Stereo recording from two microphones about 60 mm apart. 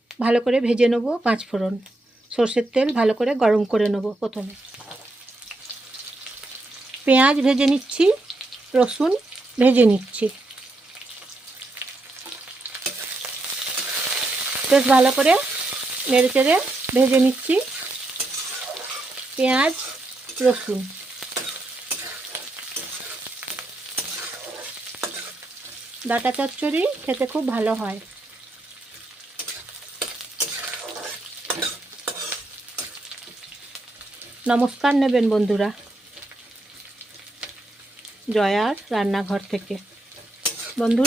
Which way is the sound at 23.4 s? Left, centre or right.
Right.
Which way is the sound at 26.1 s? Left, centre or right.
Right.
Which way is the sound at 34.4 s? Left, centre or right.
Right.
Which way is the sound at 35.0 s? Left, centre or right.
Centre.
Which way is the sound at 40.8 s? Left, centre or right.
Centre.